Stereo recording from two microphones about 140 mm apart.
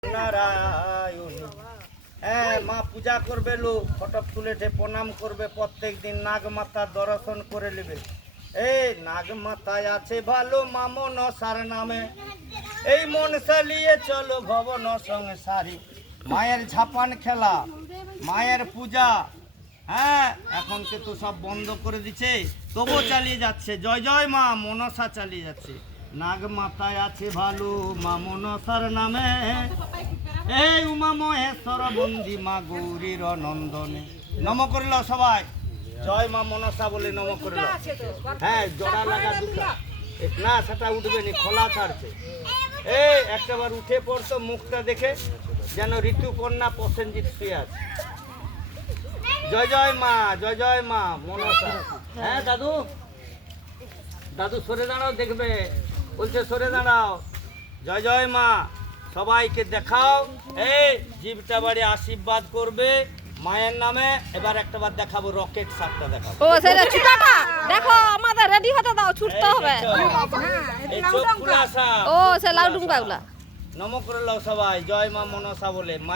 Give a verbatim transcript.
নারায়ণ। হ্যাঁ, মা পূজা করবে লোক, ফটো তুলে প্রণাম করবে, প্রত্যেক দিন নাগমাতা দর্শন করে নেবে। এই নাগমাতায় আছে ভালো মামন সার নামে, এই মন চালিয়ে চলো ভবন সংসারী। মায়ের ঝাপান খেলা, মায়ের পূজা, হ্যাঁ এখন কিন্তু সব বন্ধ করে দিচ্ছে, তবু চালিয়ে যাচ্ছে। জয় জয় মা মনসা চালিয়ে যাচ্ছে। নাগমাতায় আছে ভালো মা মনসার নামে, এই উমা মহেশ্বর বন্দি মা গৌরীর নন্দনে। নম করিল সবাই, জয় মা মনসা বলে নম করিল। হ্যাঁ, জোড়া লাগা দুটা না, সেটা উঠবে নি, খোলা ছাড়ছে। এই একটাবার উঠে পড়তো, মুখটা দেখে যেন ঋতুকন্যা প্রসেনজিৎ শুয়ে আছে। জয় জয় মা, জয় জয় মা মনসা। হ্যাঁ দাদু, দাদু সরে দাঁড়াও, দেখবে বলছে সরে দাঁড়াও। জয় জয় মা, সবাইকে দেখাও। এই জীবটা বাড়ি আশীর্বাদ করবে মায়ের নামে। এবার একটাবার দেখাবো রকেট সাতটা দেখাবো। ও সেটা ছুটাটা দেখো, আমাদের রেডি হতে দাও, ছুটতে হবে। এই চোখ খুলে আসা, ও সে লাউডুম পাউলা। নম করে লাও সবাই, জয় মা মনসা বলে।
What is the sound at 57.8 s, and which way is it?
Speech, 35° left (ahead or behind).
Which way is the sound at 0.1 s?
30° left (ahead or behind).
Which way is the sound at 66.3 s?
5° left (ahead or behind).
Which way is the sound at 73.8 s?
40° left (ahead or behind).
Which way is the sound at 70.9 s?
40° left (ahead or behind).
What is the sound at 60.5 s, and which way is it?
Speech, 40° left (ahead or behind).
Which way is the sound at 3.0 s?
25° left (ahead or behind).